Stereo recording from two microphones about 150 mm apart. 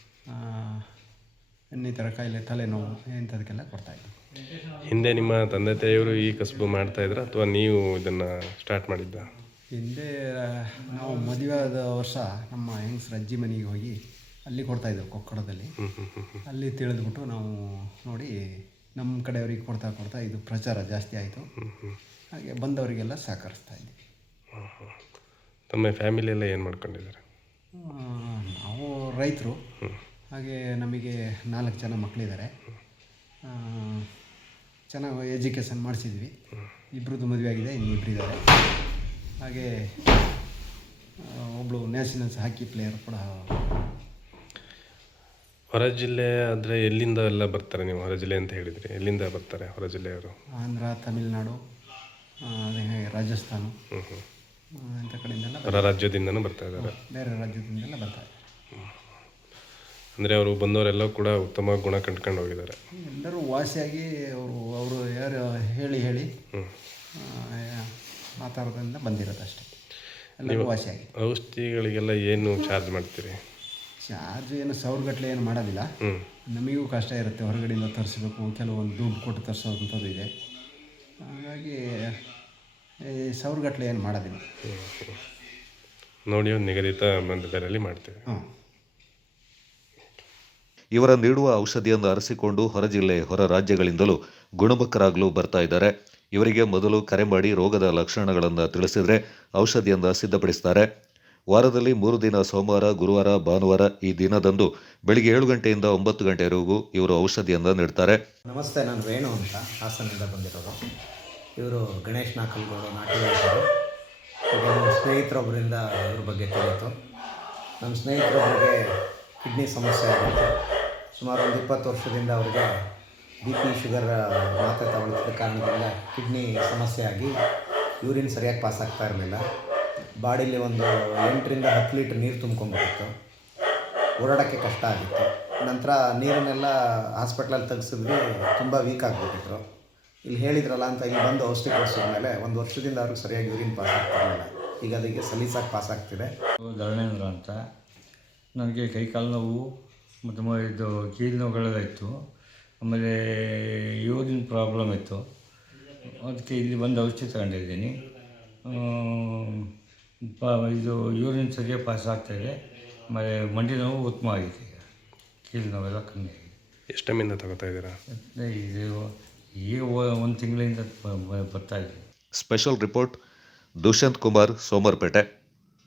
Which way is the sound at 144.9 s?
25° right (ahead or behind).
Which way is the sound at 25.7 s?
5° right (ahead or behind).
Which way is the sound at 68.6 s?
15° right (ahead or behind).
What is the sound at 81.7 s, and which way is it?
A man's voice, 10° right (ahead or behind).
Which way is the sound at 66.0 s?
15° right (ahead or behind).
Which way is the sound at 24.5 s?
Centre (ahead or behind).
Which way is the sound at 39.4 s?
10° right (ahead or behind).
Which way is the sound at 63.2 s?
15° right (ahead or behind).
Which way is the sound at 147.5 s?
15° right (ahead or behind).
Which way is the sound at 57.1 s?
10° right (ahead or behind).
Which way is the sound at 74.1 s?
10° right (ahead or behind).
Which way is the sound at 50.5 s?
10° right (ahead or behind).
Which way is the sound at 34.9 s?
10° right (ahead or behind).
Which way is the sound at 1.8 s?
10° right (ahead or behind).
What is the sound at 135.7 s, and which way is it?
Speech, 25° right (ahead or behind).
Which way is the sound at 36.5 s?
Centre (ahead or behind).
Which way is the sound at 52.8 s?
10° right (ahead or behind).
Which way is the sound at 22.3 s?
10° right (ahead or behind).